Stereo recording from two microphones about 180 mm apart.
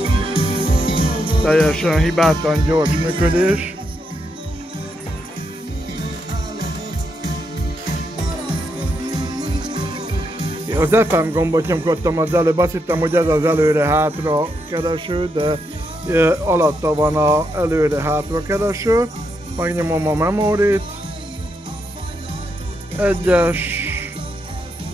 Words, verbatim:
Teljesen hibátlan gyors működés. Az ef em gombot nyomkodtam az előbb, azt hittem, hogy ez az előre-hátra kereső, de alatta van az előre-hátra kereső. Megnyomom a memorit. Egyes,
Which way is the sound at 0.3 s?
30° left (ahead or behind).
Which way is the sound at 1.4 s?
Centre (ahead or behind).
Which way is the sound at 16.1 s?
15° right (ahead or behind).